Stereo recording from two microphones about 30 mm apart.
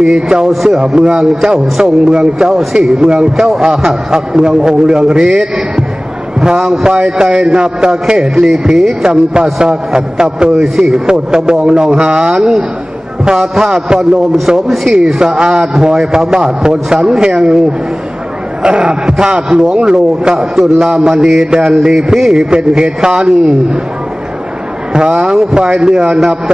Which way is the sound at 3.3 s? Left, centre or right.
Centre.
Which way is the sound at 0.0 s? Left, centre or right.
Right.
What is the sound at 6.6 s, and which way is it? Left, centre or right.
A man's voice, right.